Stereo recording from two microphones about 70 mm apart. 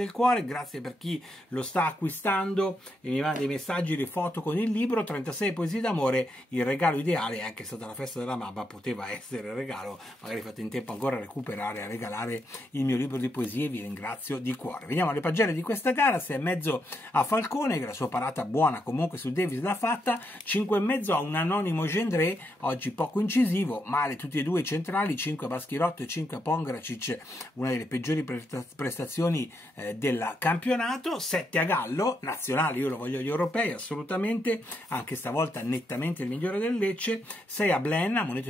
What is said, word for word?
del cuore, grazie per chi lo sta acquistando e mi manda i messaggi, le foto con il libro trentasei poesie d'amore, il regalo ideale. Anche stata la festa della mamma, poteva essere il regalo, magari fate in tempo ancora a recuperare, a regalare il mio libro di poesie, vi ringrazio di cuore. Veniamo alle pagelle di questa gara. sei e mezzo a Falcone, che la sua parata buona comunque sul Davis l'ha fatta, cinque e mezzo a un anonimo Gendré, oggi poco incisivo, male tutti e due i centrali, cinque a Baschirotto e cinque a Pongracic, una delle peggiori prestazioni eh, del campionato. Sette a Gallo, nazionale, io lo voglio agli europei assolutamente, anche stavolta nettamente il migliore del Lecce. sei a Blenna, moneta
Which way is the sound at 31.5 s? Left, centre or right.
Left.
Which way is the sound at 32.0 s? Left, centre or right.
Left.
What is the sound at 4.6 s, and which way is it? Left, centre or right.
Speech, centre.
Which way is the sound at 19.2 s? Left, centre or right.
Left.